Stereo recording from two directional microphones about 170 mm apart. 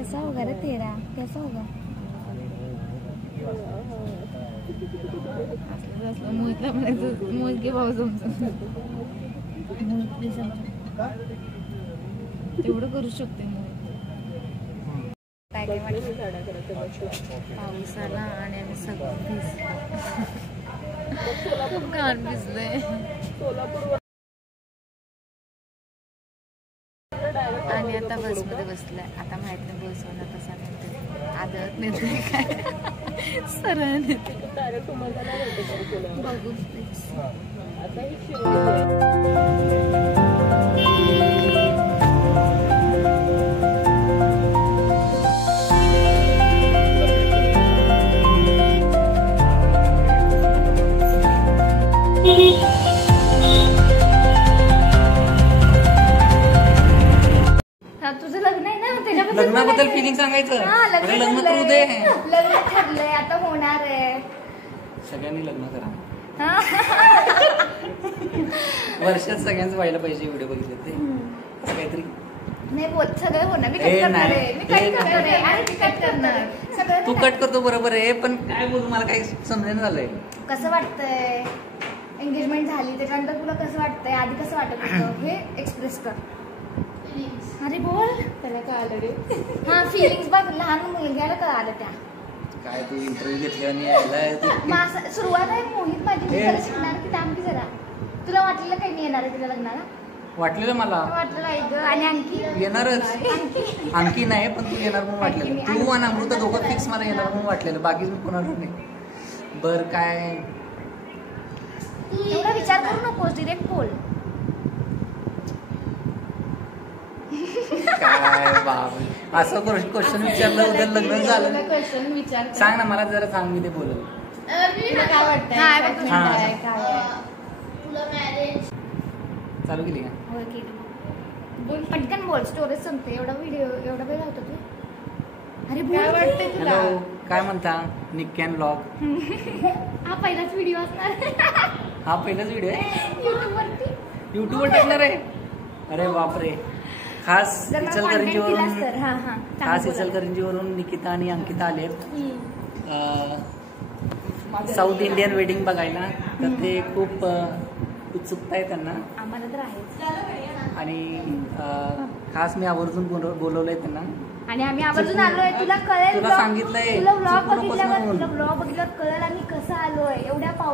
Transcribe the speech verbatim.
कैसा होगा रे तेरा, कैसा होगा? मोहितला म्हणायचं मोहित घे भाऊ समजून, मोहित तेवढं करू शकते मोहित. काय काय वाटतं? पाऊस आला आणि आम्ही सगळं भिजलो, खूप घाण भिजलोय. आणि आता बसमध्ये बसलाय. आता माहित नाही बसवला कसा नेते, आदळत नेते काय सरळ नेते बघू. लग्नाबद्दल फिलिंग सांगायचं. लग्न करू दे, लग्न ठरलंय आता होणार आहे. सगळ्यांनी लग्न करा. वर्षात सगळ्यांचं व्हायला पाहिजे. व्हिडिओ बघितले ते काहीतरी नाही बोल, सगळं होणार. मी कट करणार आहे, मी कट करणार आहे आणि मी कट करणार सगळं. तू कट करतो बरोबर आहे, पण काय बोलू मला काही समजेना झालंय. कसं वाटतंय एंगेजमेंट झाली त्याच्यानंतर तुला कसं वाटतंय, आधी कसं वाटत होतं हे एक्सप्रेस कर. अरे बोल, त्याला कळालं रे. हा फिलिंग्स बघ, लहान मुलग्याला कळालं. त्या काय तू इंटरव्ह्यू घेतल्याने सुरुवात आहे. मोहित माझी शिकणार की थांब की जरा. तुला वाटलेलं काही मी येणार आहे तुला लग्नाला? वाटलेलं मला वाटलं नाही ग. आणि आणखी येणारच, आणखी नाही पण तू येणार म्हणून वाटलेलं. तू आणि अमृता दोघं फिक्स मला येणार म्हणून वाटलेलं, बाकीच मी कोणाला नाही. बर काय एवढा विचार करू नकोस, डिरेक्ट बोल. काय बाबा असं क्वेश्चन विचारलं उद्या लग्न झालं. क्वेश्चन विचार सांग ना मला जरा, सांग मी ते बोलू. काय वाटतं तुला मॅरेज चालू केली का? होय केली. बोल पटकन बोल, स्टोरेज संपते. एवढा व्हिडिओ एवढा वेळ होता तू. अरे काय वाटतंय तुला? हॅलो काय म्हणता? निक्कॅन व्लॉग हा पहिलाच व्हिडिओ असणार. हा पहिलाच व्हिडिओ आहे युट्यूब वरती, युट्यूब वर टाकणार आहे. अरे बापरे. खास इचलकरंजीवरून खास इचलकरंजीवरून निकिता आणि अंकिता आले साऊथ इंडियन वेडिंग बघायला. तर ते खूप उत्सुकता आहे त्यांना, आम्हाला तर आहे. आणि खास मी आवर्जून बोलवलंय त्यांना आणि आम्ही आवर्जून आलोय. तुला कळेल, तुला सांगितलंय, तुला व्लॉग बघितल्यावर तुला व्लॉग बघितल्यावर कळेल आम्ही कसं आलोय. एवढ्या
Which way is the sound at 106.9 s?
20° right (ahead or behind).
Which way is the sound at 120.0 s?
35° left (ahead or behind).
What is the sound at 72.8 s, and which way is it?
A woman's voice, 20° left (ahead or behind).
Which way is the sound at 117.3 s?
5° left (ahead or behind).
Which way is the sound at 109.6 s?
20° right (ahead or behind).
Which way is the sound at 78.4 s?
30° right (ahead or behind).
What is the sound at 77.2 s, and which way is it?
A man's voice, 25° right (ahead or behind).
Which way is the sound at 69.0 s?
20° right (ahead or behind).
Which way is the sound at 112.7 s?
10° left (ahead or behind).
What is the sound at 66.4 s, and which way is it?
Speech, 15° left (ahead or behind).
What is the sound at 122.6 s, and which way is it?
A woman's voice, 20° right (ahead or behind).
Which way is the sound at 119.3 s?
15° right (ahead or behind).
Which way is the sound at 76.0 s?
50° left (ahead or behind).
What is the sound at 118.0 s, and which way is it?
Speech, 15° left (ahead or behind).